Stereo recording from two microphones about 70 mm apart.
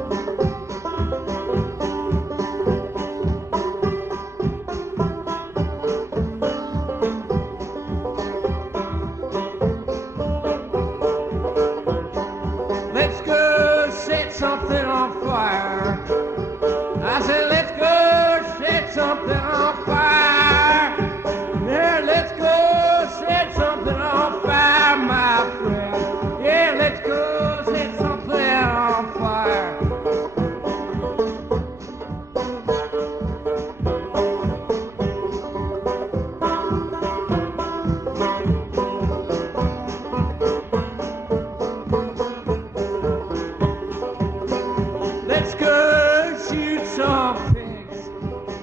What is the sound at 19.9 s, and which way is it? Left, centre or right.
Music, right.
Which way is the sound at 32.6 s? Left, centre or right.
Right.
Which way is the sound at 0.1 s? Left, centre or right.
Right.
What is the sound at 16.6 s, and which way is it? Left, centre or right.
Music, right.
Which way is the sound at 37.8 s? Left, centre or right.
Right.